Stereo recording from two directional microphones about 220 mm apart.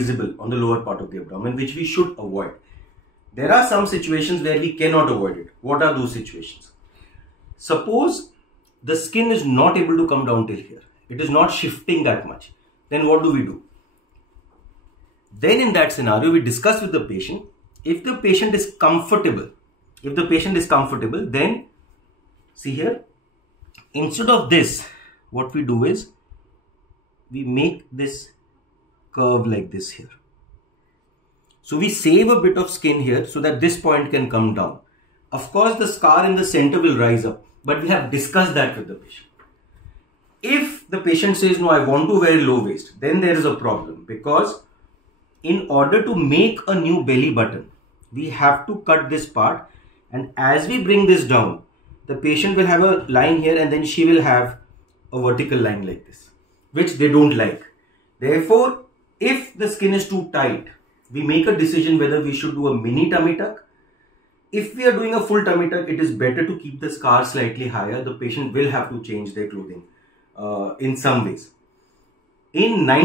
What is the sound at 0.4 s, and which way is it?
Speech, 15° left (ahead or behind).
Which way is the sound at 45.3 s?
10° left (ahead or behind).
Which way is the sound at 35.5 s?
35° left (ahead or behind).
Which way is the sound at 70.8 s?
10° left (ahead or behind).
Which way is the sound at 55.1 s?
35° left (ahead or behind).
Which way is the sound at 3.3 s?
10° left (ahead or behind).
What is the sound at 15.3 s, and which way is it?
Speech, 50° left (ahead or behind).